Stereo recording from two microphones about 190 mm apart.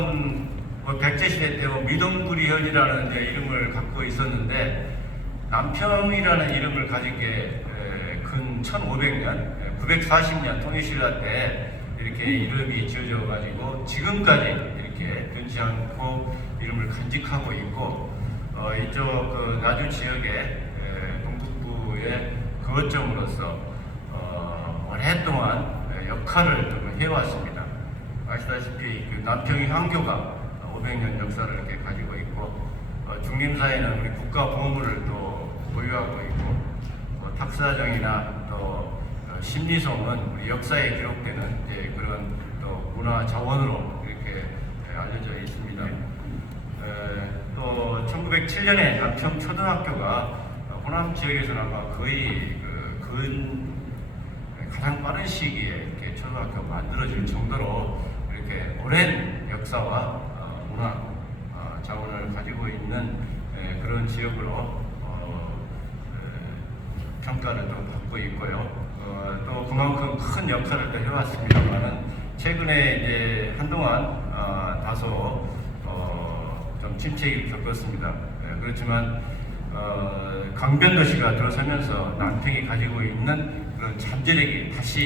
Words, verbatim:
뭐 백제 시대 때 뭐 미동구리현이라는 이제 이름을 갖고 있었는데 남평이라는 이름을 가진 게 근 천오백 년, 구백사십 년 통일신라 때 이렇게 이름이 지어져 가지고 지금까지 이렇게 변치 않고 이름을 간직하고 있고 어, 이쪽 그 나주 지역의 동북부의 거점으로서 어, 오랫동안 역할을 좀 해왔습니다. 아시다시피 그 남평이 향교가 오백 년 역사를 이렇게 가지고 있고 어, 중림사에는 우리 국가보물을 또 보유하고 있고 어, 탁사정이나 또 어, 심리송은 우리 역사에 기록되는 이제 그런 또 문화 자원으로 이렇게 알려져 있습니다. 에, 또 천구백칠 년에 남평 초등학교가 호남 지역에서는 아마 거의 그 근 가장 빠른 시기에 이렇게 초등학교 만들어질 정도로 이렇게 오랜 역사와 어, 문화 어, 자원을 가지고 있는 에, 그런 지역으로 어, 에, 평가를 또 받고 있고요. 어, 또 그만큼 큰 역할을 또 해왔습니다만은 최근에 이제 한동안 어, 다소 어, 좀 침체기를 겪었습니다. 에, 그렇지만 어, 강변도시가 들어서면서 남평이 가지고 있는 그런 잠재력이 다시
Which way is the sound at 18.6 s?
15° left (ahead or behind).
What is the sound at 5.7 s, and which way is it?
A man's voice, 15° left (ahead or behind).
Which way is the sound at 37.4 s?
15° left (ahead or behind).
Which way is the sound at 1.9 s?
15° left (ahead or behind).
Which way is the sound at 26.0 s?
15° left (ahead or behind).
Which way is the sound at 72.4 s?
15° left (ahead or behind).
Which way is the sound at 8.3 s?
15° left (ahead or behind).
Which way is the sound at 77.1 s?
15° left (ahead or behind).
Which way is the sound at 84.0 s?
15° left (ahead or behind).